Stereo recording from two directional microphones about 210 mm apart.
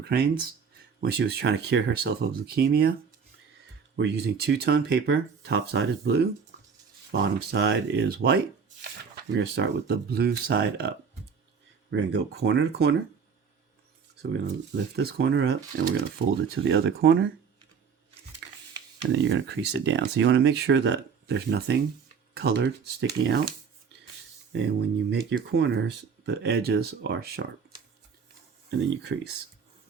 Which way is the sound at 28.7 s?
55° right (ahead or behind).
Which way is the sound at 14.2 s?
55° right (ahead or behind).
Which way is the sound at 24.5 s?
55° right (ahead or behind).